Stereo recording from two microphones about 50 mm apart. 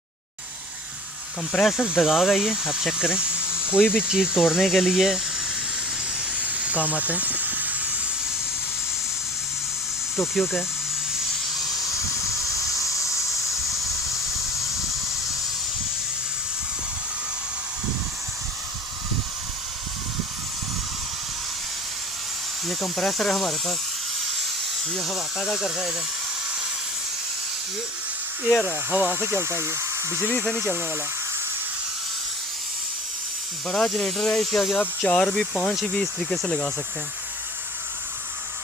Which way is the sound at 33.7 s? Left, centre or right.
Centre.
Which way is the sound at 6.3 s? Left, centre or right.
Right.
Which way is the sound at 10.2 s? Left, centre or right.
Centre.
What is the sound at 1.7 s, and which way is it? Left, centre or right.
Speech, centre.